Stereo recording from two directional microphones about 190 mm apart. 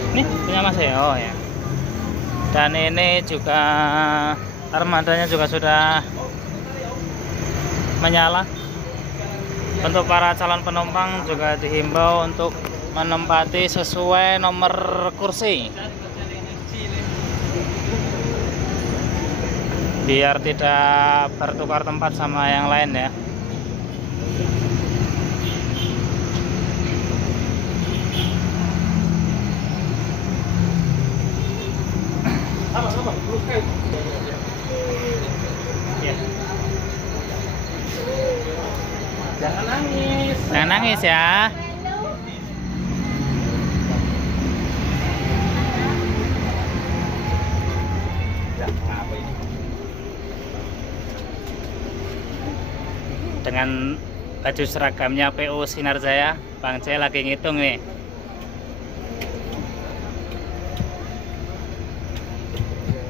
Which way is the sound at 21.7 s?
15° right (ahead or behind).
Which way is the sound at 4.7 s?
15° left (ahead or behind).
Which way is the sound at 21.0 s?
25° right (ahead or behind).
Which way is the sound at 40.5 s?
Centre (ahead or behind).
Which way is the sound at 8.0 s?
25° left (ahead or behind).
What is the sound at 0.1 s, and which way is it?
Speech, 30° left (ahead or behind).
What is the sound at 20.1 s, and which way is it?
Speech, 10° right (ahead or behind).